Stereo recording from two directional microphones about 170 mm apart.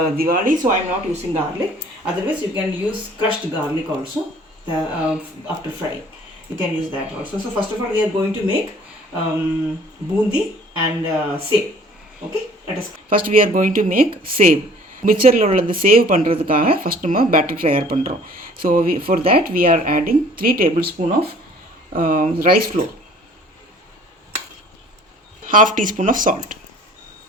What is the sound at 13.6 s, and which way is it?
Speech, 55° right (ahead or behind).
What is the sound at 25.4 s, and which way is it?
Speech, 50° right (ahead or behind).